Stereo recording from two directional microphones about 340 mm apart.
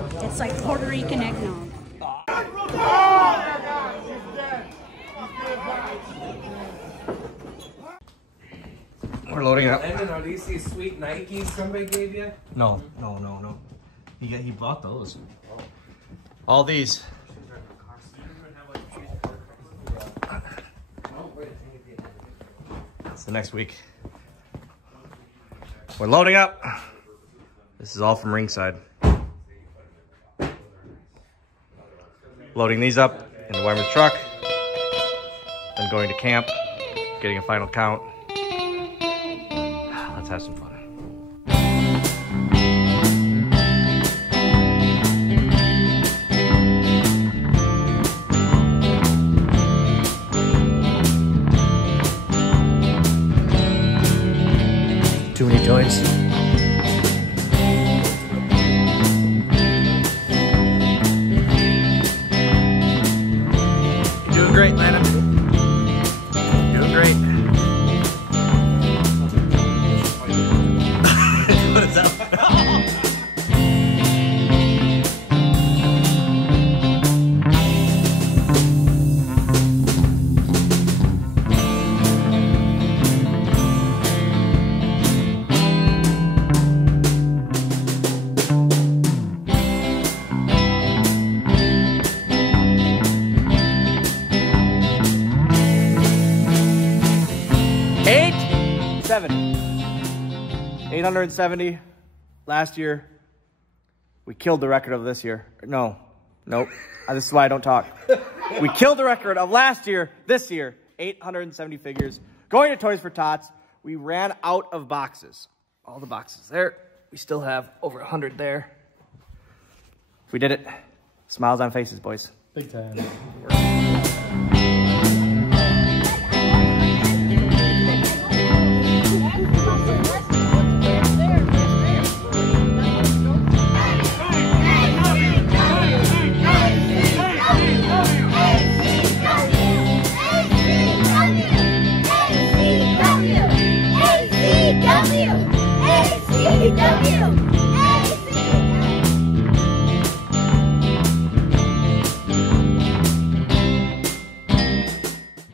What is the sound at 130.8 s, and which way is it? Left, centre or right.
Music, centre.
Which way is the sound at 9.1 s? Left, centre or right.
Centre.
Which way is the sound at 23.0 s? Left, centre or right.
Centre.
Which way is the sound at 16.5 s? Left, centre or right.
Centre.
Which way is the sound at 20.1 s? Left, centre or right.
Centre.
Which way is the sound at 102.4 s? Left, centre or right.
Centre.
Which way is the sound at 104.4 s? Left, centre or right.
Centre.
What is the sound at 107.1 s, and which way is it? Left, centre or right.
A man's voice, centre.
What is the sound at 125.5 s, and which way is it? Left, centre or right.
Music, centre.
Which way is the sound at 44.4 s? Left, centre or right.
Centre.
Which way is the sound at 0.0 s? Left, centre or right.
Centre.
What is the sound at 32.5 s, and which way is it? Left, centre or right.
Music, centre.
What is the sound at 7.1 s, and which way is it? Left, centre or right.
Train, centre.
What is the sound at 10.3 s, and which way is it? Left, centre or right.
Speech, centre.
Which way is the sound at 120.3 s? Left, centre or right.
Centre.